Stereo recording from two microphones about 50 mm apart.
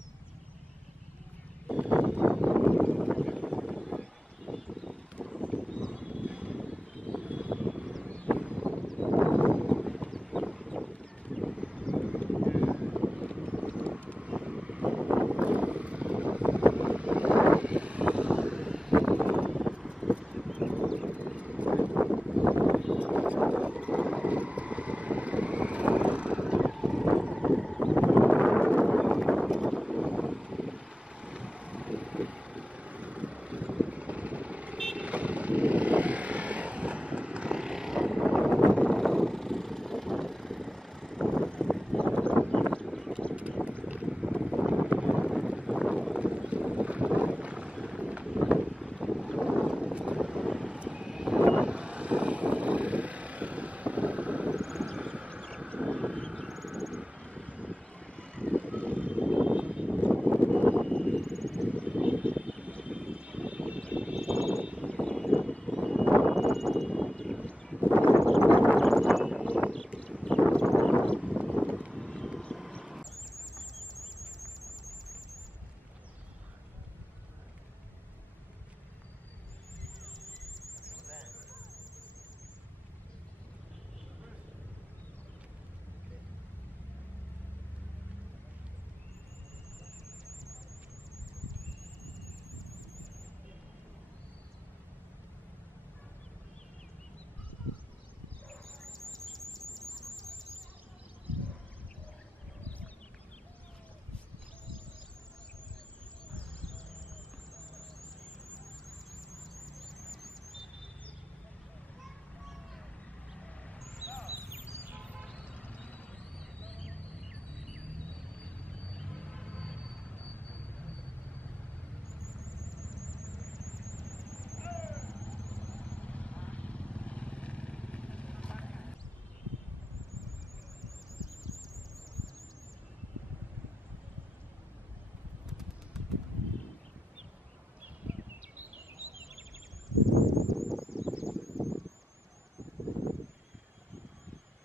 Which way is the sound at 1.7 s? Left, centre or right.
Right.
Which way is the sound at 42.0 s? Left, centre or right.
Left.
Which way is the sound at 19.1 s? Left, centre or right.
Right.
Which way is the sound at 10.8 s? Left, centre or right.
Centre.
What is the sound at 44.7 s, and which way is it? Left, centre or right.
Wind noise, right.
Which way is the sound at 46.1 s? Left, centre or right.
Right.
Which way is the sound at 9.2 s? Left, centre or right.
Left.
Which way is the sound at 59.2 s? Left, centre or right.
Right.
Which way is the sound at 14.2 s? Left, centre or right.
Right.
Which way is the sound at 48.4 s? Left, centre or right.
Right.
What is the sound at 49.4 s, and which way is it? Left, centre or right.
Vehicle, right.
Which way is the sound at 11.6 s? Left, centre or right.
Right.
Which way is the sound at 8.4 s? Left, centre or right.
Right.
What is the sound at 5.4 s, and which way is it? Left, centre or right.
Vehicle, right.